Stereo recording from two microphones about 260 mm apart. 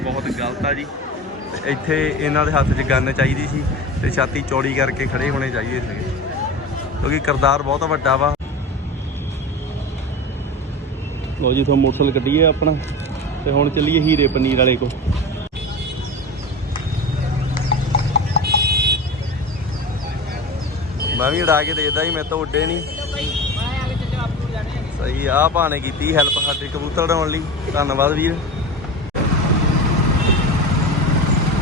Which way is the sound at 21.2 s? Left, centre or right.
Centre.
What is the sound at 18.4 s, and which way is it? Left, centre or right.
Car alarm, right.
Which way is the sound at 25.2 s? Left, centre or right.
Centre.